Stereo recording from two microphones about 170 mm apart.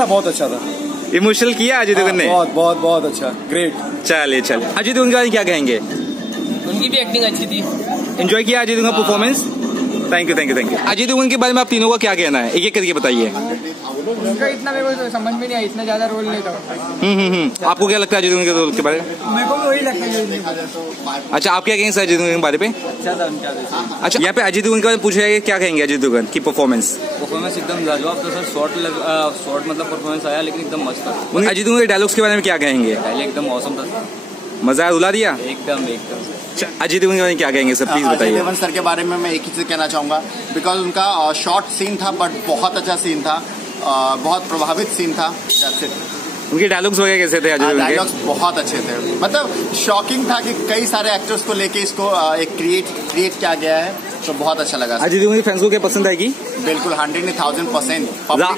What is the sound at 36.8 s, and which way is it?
A man's voice, centre (ahead or behind).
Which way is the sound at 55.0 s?
20° right (ahead or behind).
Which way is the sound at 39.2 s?
Centre (ahead or behind).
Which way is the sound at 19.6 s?
15° right (ahead or behind).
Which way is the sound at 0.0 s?
Centre (ahead or behind).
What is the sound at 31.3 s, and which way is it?
A man's voice, centre (ahead or behind).